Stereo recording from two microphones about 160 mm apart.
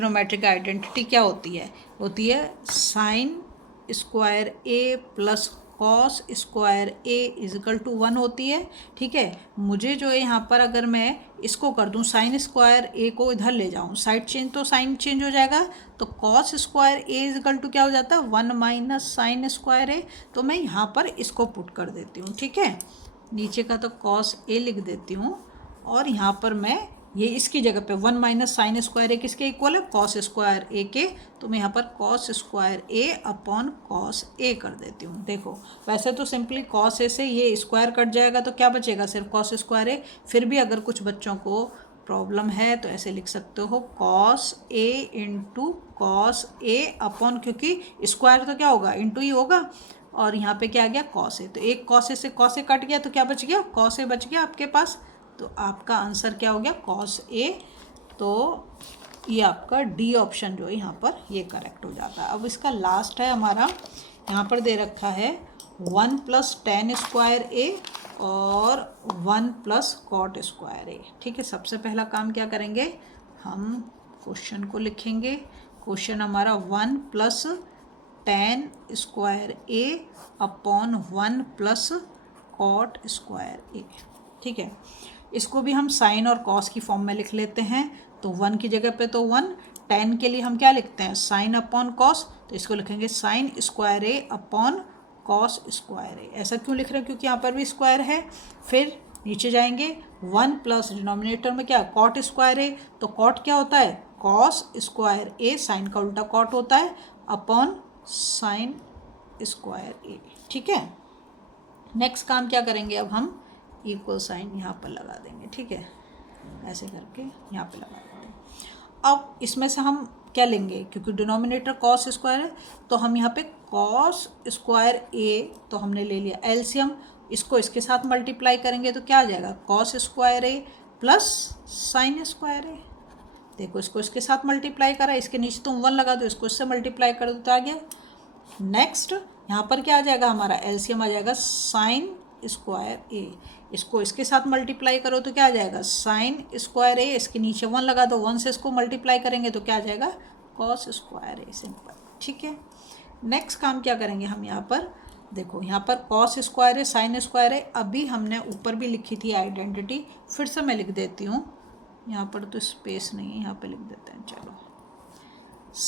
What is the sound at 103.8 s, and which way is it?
Speech, 55° right (ahead or behind).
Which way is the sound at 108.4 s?
45° right (ahead or behind).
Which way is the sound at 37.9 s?
50° right (ahead or behind).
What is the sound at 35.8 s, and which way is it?
Speech, 35° right (ahead or behind).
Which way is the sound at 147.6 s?
60° right (ahead or behind).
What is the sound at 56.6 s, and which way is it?
Speech, 45° right (ahead or behind).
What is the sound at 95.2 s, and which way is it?
Speech, 55° right (ahead or behind).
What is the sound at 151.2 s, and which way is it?
A woman's voice, 55° right (ahead or behind).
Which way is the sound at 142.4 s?
40° right (ahead or behind).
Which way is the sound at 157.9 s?
50° right (ahead or behind).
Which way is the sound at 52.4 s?
50° right (ahead or behind).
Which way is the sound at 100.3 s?
40° right (ahead or behind).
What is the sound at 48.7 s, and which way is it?
Speech, 50° right (ahead or behind).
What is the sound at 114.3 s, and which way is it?
Speech, 60° right (ahead or behind).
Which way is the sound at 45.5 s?
55° right (ahead or behind).